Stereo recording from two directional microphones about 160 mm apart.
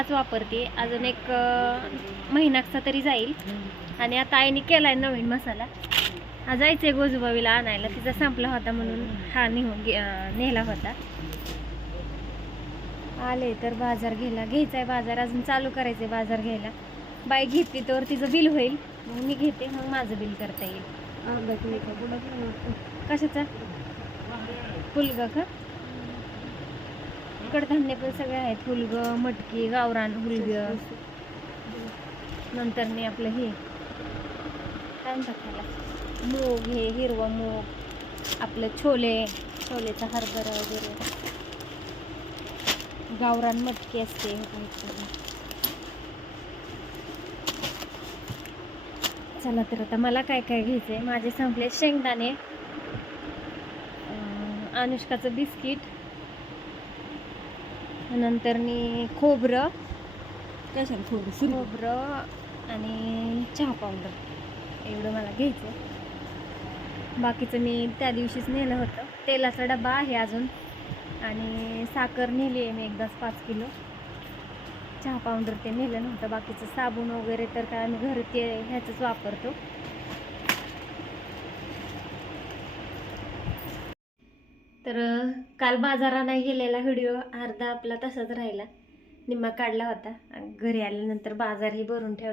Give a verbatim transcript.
वापरते, अजून एक महिनाचा तरी जाईल. आणि आता आईने केलाय नवीन मसाला. हा जायचंय गोजूबाईला आणायला, तिचा संपला होता म्हणून हा निघून नेला होता. आले तर बाजार घ्यायला, घ्यायचाय बाजार, अजून चालू करायचंय बाजार घ्यायला. बाई घेतली तर तिचं बिल होईल, मग मी घेते, मग माझं बिल करता येईल. कशाचा फुलगा का? कडधान्य पण सगळे आहेत, फुलग, मटकी, गावरान फुलग, नंतर मी आपलं हे काय म्हणतात त्याला, मूग, हे हिरवा मूग, आपलं छोले, छोलेचा हरभरा वगैरे, गावरान मटकी असते. चला तर आता मला काय काय घ्यायचंय. माझे संपले शेंगदाणे, अनुष्काचं बिस्किट, नंतर मी खोबरं, कशाला खोबरं खोबरं आणि चहा पावडर एवढं मला घ्यायचं. बाकीचं मी त्या दिवशीच नेलं होतं. तेलाचा डबा आहे अजून, आणि साखर नेली आहे मी एकदाच पाच किलो. चहा पावडर ते नेलं नव्हतं. बाकीचं साबण वगैरे तर काय आम्ही घरी ते ह्याचंच वापरतो. तर काल बाजाराला गेलेला व्हिडिओ अर्धा आपला तसाच राहिला, निम्मा काढला होता. घरी आल्यानंतर बाजारही भरून ठेवला.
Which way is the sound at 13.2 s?
5° left (ahead or behind).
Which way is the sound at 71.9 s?
10° left (ahead or behind).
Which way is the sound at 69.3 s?
10° left (ahead or behind).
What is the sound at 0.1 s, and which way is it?
Speech, 5° right (ahead or behind).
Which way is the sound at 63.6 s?
Centre (ahead or behind).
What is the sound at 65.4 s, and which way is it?
Speech, 10° left (ahead or behind).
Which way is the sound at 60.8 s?
55° right (ahead or behind).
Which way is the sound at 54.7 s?
5° left (ahead or behind).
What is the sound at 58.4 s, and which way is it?
Speech, 5° left (ahead or behind).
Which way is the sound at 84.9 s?
Centre (ahead or behind).